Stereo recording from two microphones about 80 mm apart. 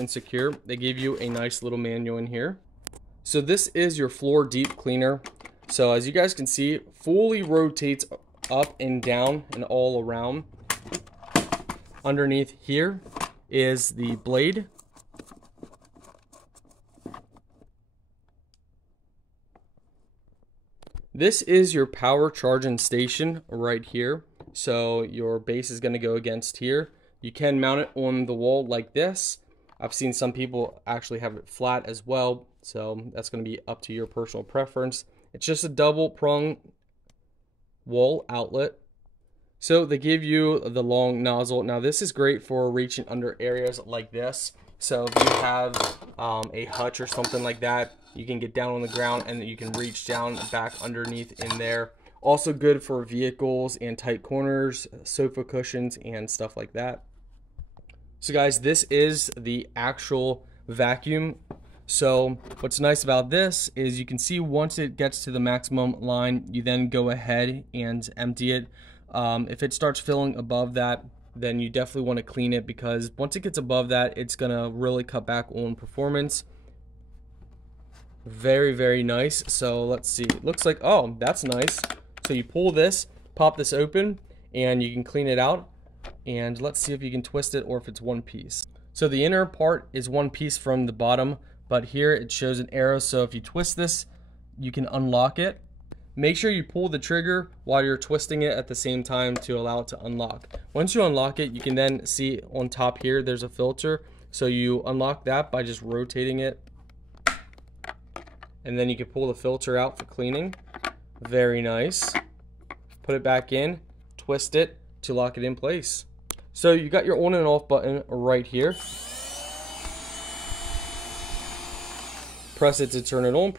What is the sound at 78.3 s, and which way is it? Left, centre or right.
Speech, right.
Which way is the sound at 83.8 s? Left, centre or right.
Right.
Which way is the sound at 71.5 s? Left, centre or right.
Right.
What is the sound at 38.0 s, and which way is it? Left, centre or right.
Speech, right.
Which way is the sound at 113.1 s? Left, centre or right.
Right.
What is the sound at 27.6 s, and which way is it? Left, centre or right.
Speech, right.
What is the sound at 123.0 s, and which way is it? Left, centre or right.
Speech, right.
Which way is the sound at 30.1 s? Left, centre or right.
Right.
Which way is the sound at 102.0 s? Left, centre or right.
Right.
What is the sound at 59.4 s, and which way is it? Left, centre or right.
Speech, right.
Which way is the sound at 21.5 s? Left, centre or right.
Right.